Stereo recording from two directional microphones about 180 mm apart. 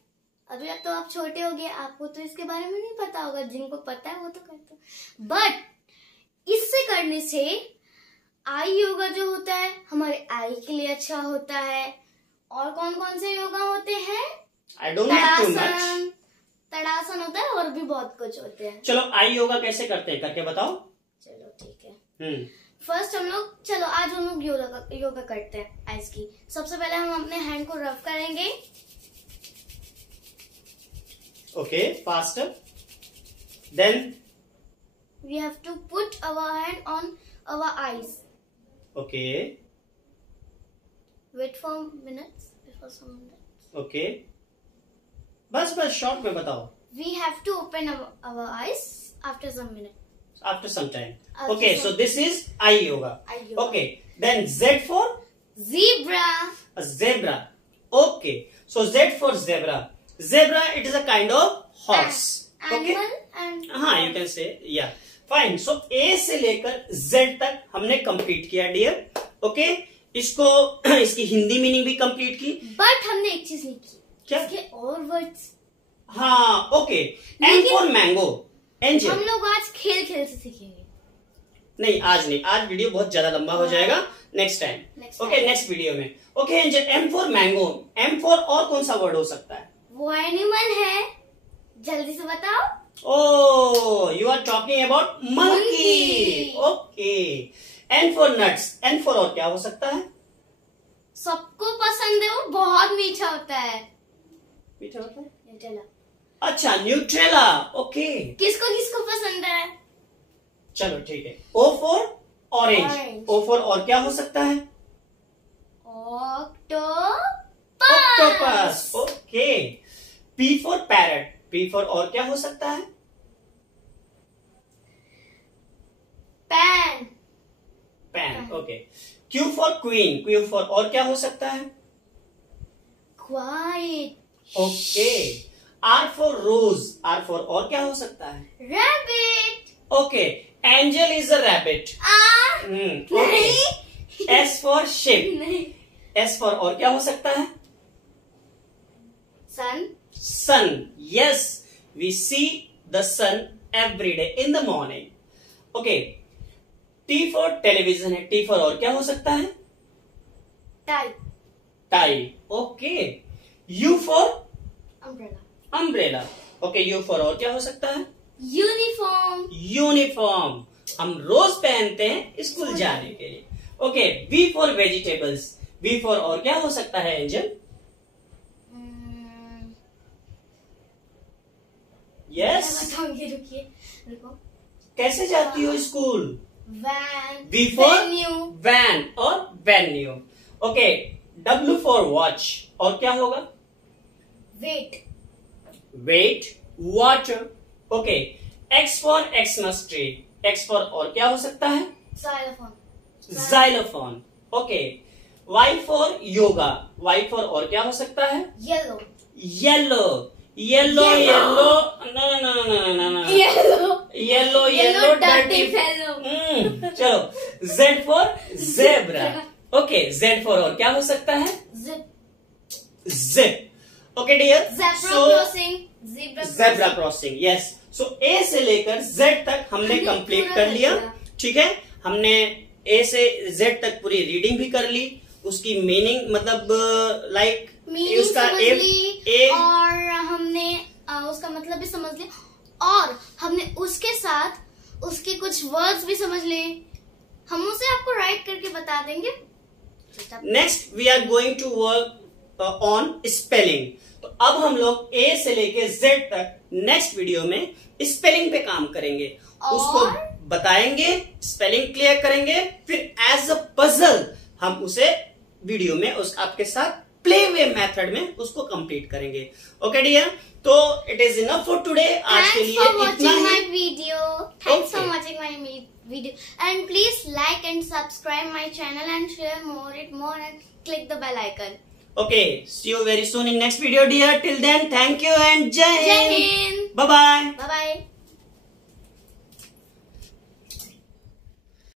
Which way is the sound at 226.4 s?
10° left (ahead or behind).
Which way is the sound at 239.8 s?
10° right (ahead or behind).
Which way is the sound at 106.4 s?
10° left (ahead or behind).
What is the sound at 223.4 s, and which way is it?
Speech, 10° left (ahead or behind).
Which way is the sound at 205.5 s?
10° left (ahead or behind).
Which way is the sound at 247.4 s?
5° left (ahead or behind).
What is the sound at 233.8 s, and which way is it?
A man's voice, 5° left (ahead or behind).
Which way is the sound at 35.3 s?
Centre (ahead or behind).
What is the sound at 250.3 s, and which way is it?
A woman's voice, centre (ahead or behind).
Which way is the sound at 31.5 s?
10° left (ahead or behind).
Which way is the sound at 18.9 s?
10° left (ahead or behind).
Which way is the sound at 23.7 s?
10° right (ahead or behind).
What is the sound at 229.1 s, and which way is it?
Speech, 10° left (ahead or behind).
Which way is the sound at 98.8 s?
10° left (ahead or behind).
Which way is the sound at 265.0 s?
Centre (ahead or behind).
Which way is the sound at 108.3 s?
15° right (ahead or behind).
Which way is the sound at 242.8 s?
Centre (ahead or behind).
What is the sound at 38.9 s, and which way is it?
Speech, 10° left (ahead or behind).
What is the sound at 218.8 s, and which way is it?
Speech, 10° left (ahead or behind).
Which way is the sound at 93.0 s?
10° left (ahead or behind).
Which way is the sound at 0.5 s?
10° right (ahead or behind).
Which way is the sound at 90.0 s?
10° right (ahead or behind).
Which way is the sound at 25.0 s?
Centre (ahead or behind).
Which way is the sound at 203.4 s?
10° left (ahead or behind).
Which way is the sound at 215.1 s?
5° left (ahead or behind).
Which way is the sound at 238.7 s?
20° right (ahead or behind).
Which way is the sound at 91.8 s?
10° right (ahead or behind).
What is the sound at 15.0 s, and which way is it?
A child's voice, 10° right (ahead or behind).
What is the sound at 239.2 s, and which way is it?
Female singing, centre (ahead or behind).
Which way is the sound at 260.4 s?
Centre (ahead or behind).